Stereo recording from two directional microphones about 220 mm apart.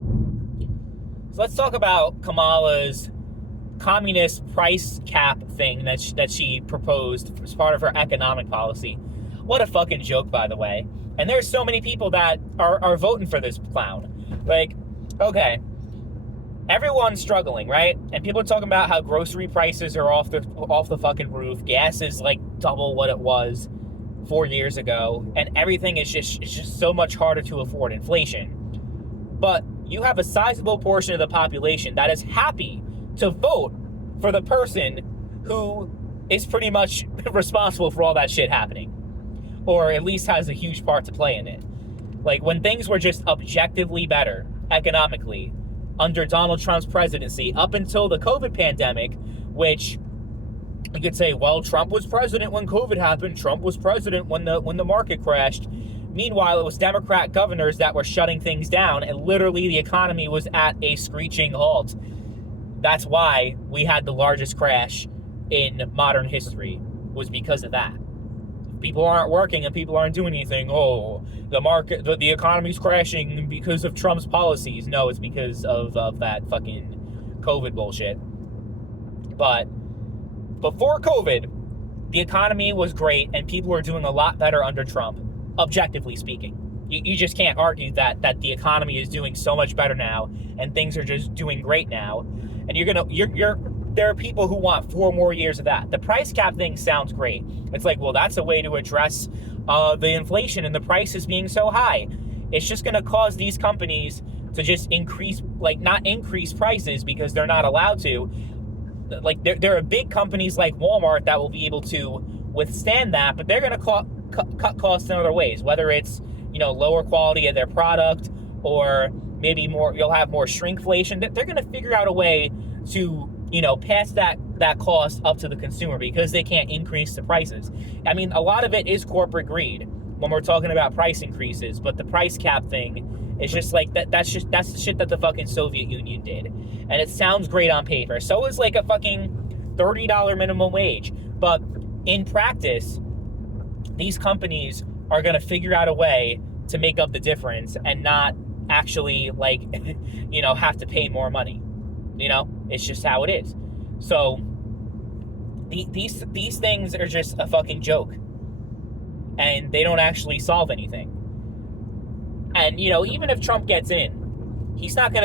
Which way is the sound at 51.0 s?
25° right (ahead or behind).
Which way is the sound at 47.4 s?
25° right (ahead or behind).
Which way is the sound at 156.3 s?
25° right (ahead or behind).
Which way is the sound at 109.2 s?
20° right (ahead or behind).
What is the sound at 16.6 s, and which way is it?
Speech, 25° right (ahead or behind).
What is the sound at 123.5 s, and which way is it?
Speech, 25° right (ahead or behind).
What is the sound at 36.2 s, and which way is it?
Speech, 25° right (ahead or behind).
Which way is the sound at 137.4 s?
25° right (ahead or behind).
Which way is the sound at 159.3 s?
25° right (ahead or behind).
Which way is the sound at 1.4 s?
25° right (ahead or behind).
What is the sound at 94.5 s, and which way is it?
Speech, 25° right (ahead or behind).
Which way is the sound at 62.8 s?
25° right (ahead or behind).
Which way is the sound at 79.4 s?
25° right (ahead or behind).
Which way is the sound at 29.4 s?
25° right (ahead or behind).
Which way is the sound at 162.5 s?
25° right (ahead or behind).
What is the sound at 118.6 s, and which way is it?
Speech, 20° right (ahead or behind).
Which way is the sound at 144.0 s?
25° right (ahead or behind).